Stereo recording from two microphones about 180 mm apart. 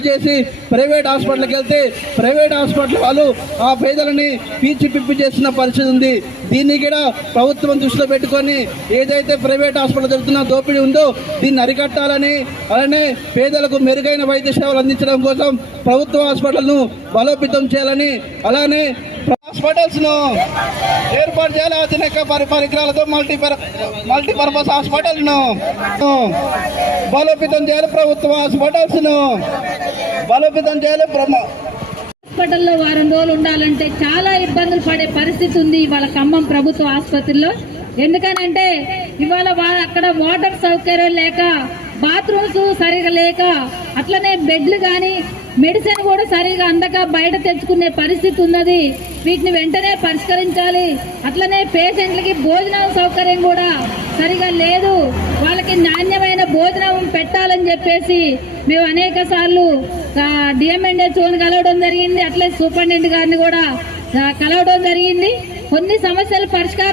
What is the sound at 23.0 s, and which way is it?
A man's voice, 20° right (ahead or behind).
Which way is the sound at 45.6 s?
60° right (ahead or behind).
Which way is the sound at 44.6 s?
65° right (ahead or behind).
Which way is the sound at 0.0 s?
35° right (ahead or behind).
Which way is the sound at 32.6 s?
60° right (ahead or behind).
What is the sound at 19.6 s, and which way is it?
A man's voice, 20° right (ahead or behind).